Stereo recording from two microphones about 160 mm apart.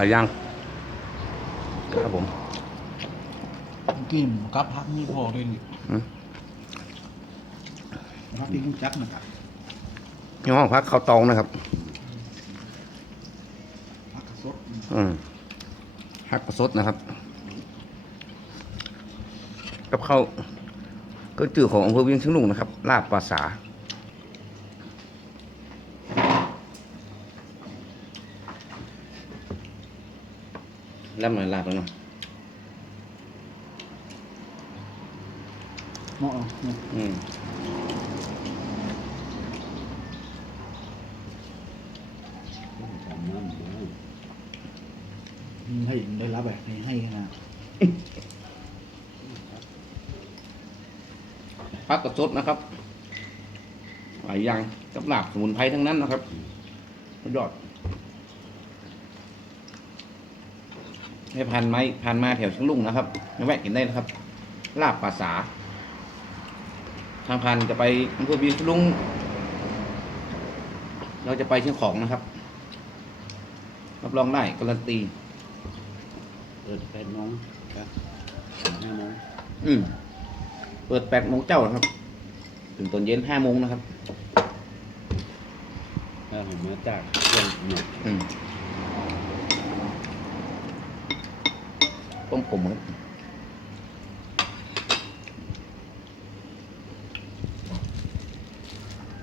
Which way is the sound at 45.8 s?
40° right (ahead or behind).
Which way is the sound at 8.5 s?
55° left (ahead or behind).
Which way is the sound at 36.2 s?
35° right (ahead or behind).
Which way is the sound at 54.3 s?
5° right (ahead or behind).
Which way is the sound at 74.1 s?
5° right (ahead or behind).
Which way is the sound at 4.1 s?
30° left (ahead or behind).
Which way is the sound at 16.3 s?
45° left (ahead or behind).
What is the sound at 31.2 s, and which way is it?
A man's voice, centre (ahead or behind).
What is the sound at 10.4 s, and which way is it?
Speech, 10° left (ahead or behind).